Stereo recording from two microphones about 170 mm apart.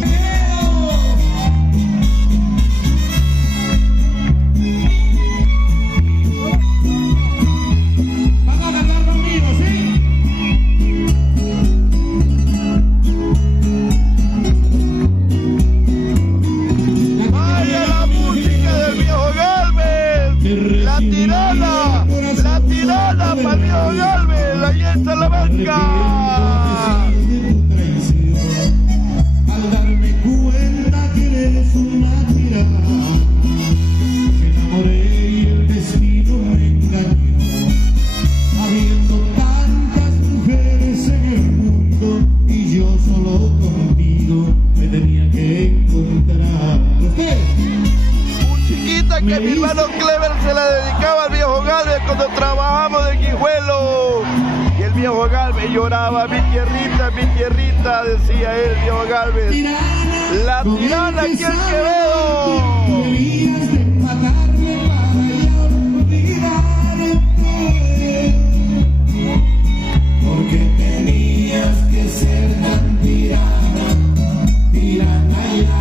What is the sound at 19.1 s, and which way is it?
Music, 20° right (ahead or behind).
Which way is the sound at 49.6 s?
15° right (ahead or behind).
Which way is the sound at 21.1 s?
20° right (ahead or behind).